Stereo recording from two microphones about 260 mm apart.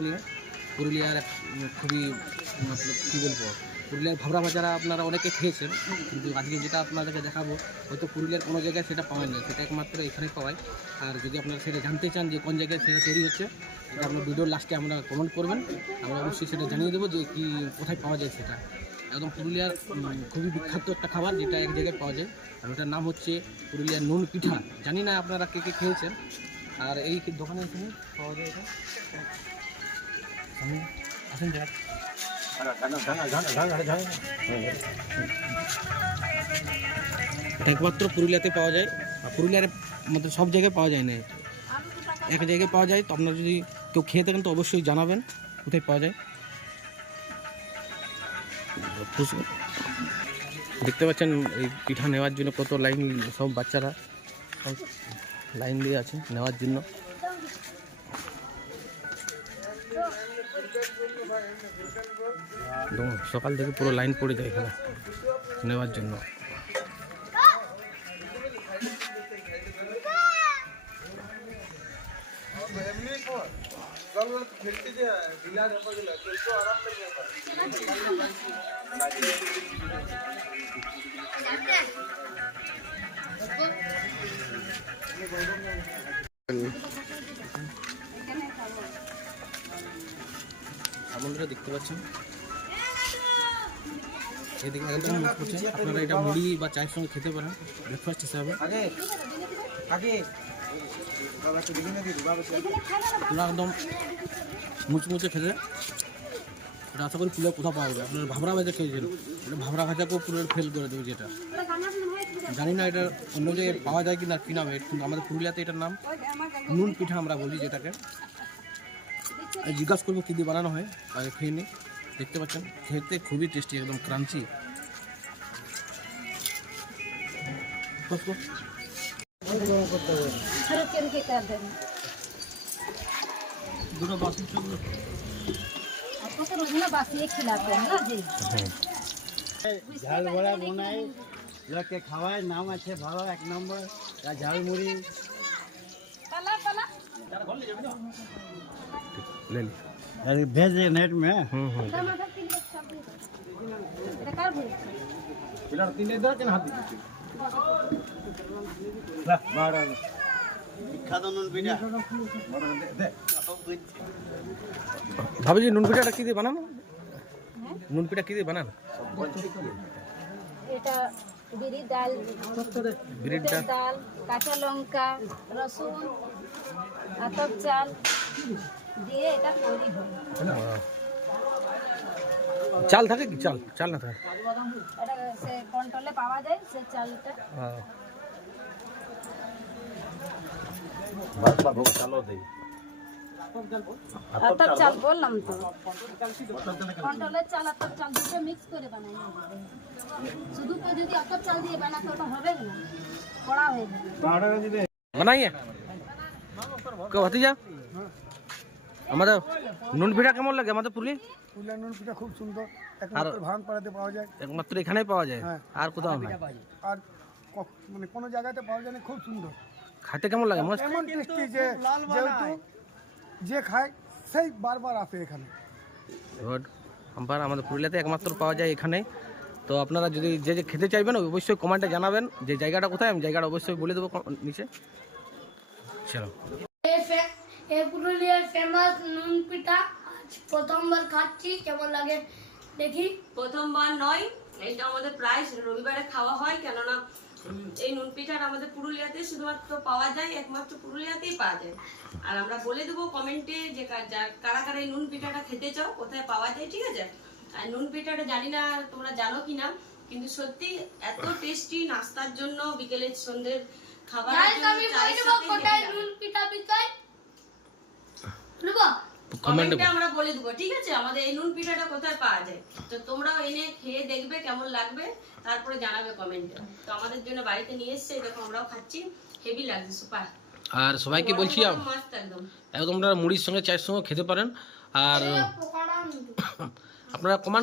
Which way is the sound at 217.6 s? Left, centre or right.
Centre.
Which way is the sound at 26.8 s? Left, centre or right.
Centre.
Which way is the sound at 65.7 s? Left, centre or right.
Centre.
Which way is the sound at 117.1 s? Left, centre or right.
Centre.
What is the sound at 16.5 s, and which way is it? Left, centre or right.
Speech, centre.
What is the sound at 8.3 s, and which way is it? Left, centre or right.
Speech, centre.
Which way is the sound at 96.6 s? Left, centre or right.
Right.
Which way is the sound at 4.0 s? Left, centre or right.
Centre.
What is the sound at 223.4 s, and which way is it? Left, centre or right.
Speech, centre.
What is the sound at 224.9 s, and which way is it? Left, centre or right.
Speech, right.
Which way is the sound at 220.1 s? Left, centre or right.
Centre.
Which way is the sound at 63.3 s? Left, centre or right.
Centre.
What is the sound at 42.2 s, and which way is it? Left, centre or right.
Speech, right.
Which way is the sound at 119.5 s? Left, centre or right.
Centre.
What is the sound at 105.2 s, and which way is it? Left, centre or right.
Speech, right.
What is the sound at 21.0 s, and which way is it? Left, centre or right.
Speech, centre.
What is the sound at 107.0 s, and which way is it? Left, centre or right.
Speech, centre.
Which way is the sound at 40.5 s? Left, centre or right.
Right.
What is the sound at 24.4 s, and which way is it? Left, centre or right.
Speech, centre.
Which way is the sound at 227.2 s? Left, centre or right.
Centre.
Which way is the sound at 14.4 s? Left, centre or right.
Centre.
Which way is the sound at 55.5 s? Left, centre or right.
Centre.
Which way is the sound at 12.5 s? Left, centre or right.
Centre.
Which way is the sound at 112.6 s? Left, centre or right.
Centre.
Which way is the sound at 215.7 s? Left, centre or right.
Centre.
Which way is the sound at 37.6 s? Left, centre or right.
Right.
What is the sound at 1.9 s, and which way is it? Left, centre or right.
Speech, centre.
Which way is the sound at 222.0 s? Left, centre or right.
Right.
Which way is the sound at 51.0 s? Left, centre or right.
Centre.